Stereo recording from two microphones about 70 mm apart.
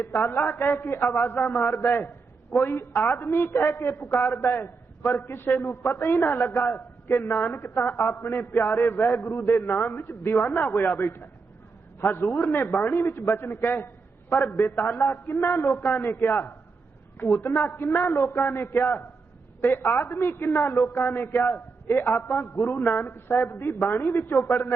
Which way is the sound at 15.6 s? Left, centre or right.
Centre.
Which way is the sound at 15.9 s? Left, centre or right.
Left.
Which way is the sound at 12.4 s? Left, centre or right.
Left.